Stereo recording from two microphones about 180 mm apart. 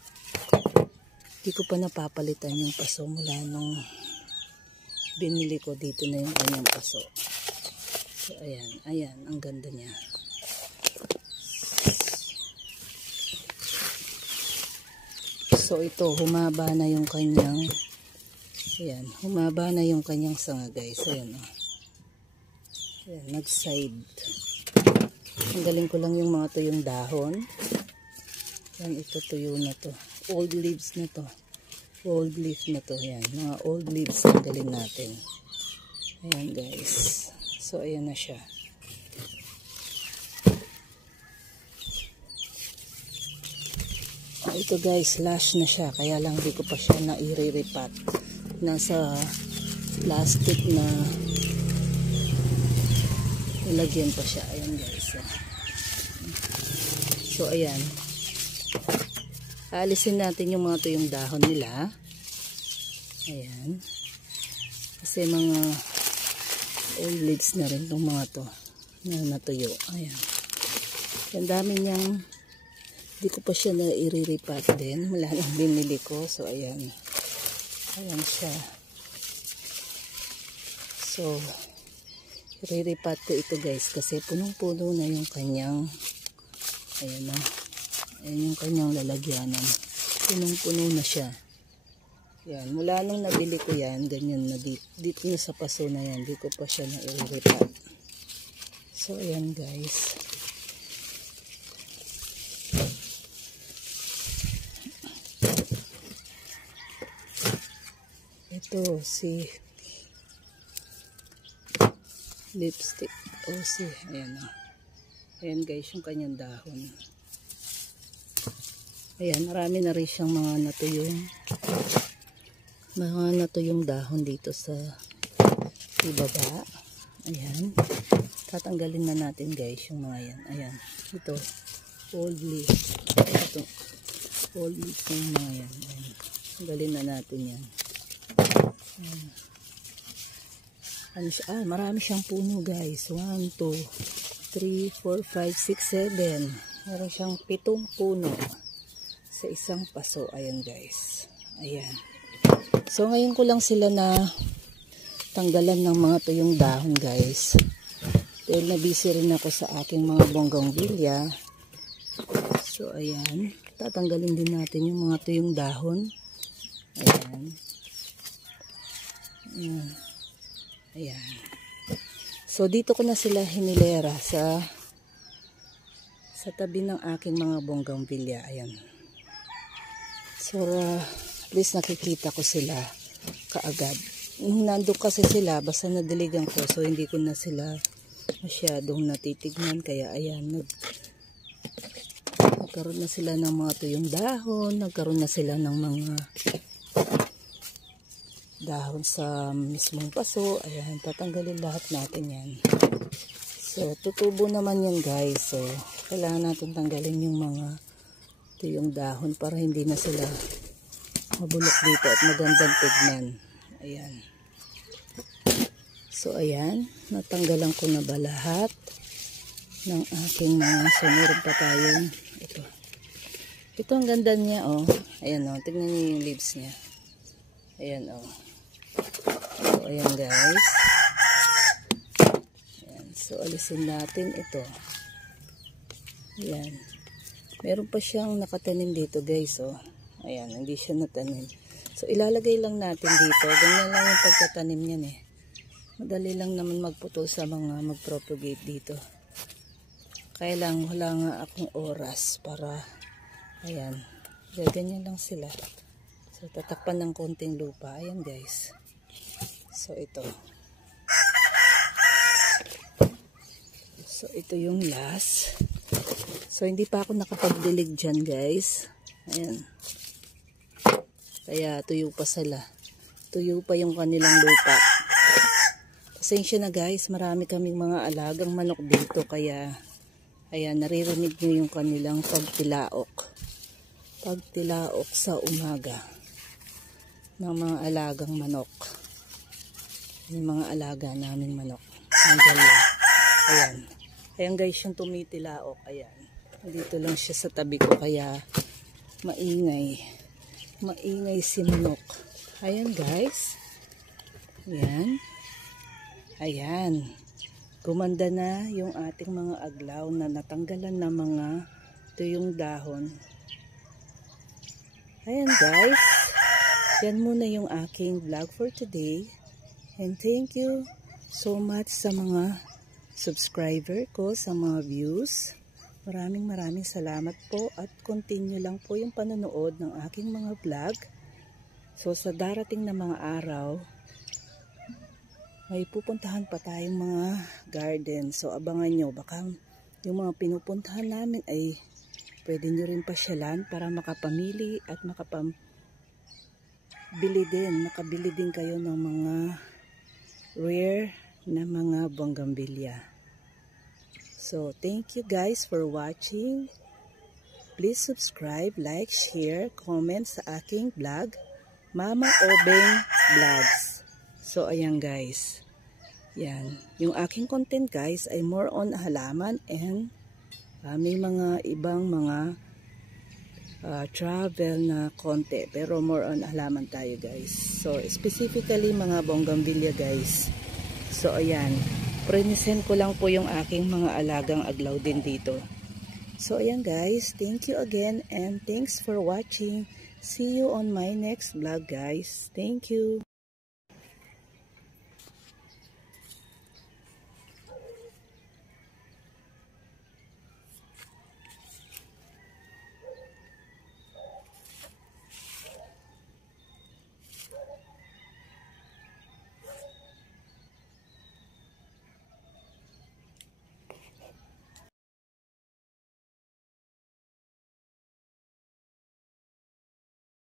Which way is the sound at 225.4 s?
5° right (ahead or behind).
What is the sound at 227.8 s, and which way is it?
Speech, 5° right (ahead or behind).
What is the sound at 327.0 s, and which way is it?
Speech, 15° right (ahead or behind).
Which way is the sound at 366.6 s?
30° right (ahead or behind).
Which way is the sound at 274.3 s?
60° left (ahead or behind).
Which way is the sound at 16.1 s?
20° right (ahead or behind).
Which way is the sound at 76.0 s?
20° right (ahead or behind).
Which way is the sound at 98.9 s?
5° right (ahead or behind).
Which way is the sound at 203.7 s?
25° left (ahead or behind).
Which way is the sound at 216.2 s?
5° right (ahead or behind).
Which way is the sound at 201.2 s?
10° right (ahead or behind).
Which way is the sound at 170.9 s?
Centre (ahead or behind).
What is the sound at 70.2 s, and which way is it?
Crumpling, 5° left (ahead or behind).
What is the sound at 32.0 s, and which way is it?
Speech, 5° right (ahead or behind).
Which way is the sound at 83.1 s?
10° left (ahead or behind).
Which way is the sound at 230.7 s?
80° left.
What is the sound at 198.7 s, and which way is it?
Speech, 10° left (ahead or behind).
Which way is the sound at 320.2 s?
15° right (ahead or behind).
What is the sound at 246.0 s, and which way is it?
Speech, 5° left (ahead or behind).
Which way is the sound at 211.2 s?
60° left (ahead or behind).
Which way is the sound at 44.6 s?
25° right (ahead or behind).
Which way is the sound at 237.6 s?
10° left (ahead or behind).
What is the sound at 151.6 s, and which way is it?
Speech, 10° right (ahead or behind).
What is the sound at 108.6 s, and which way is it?
Speech, 20° right (ahead or behind).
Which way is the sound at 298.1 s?
15° right (ahead or behind).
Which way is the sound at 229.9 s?
20° right (ahead or behind).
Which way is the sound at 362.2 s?
55° left (ahead or behind).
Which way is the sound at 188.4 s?
10° left (ahead or behind).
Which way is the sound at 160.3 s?
20° right (ahead or behind).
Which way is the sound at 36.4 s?
10° right (ahead or behind).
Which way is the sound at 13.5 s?
15° right (ahead or behind).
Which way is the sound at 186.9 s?
5° left (ahead or behind).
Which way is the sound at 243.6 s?
65° left (ahead or behind).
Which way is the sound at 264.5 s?
45° right (ahead or behind).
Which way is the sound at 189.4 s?
5° right (ahead or behind).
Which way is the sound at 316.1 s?
60° left (ahead or behind).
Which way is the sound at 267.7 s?
10° left (ahead or behind).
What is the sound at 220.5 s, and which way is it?
Chicken, 55° left (ahead or behind).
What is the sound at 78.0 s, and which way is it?
Speech, 10° right (ahead or behind).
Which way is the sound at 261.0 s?
60° left (ahead or behind).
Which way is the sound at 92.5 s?
15° right (ahead or behind).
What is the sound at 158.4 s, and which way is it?
Speech, 30° right (ahead or behind).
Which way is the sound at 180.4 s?
10° left (ahead or behind).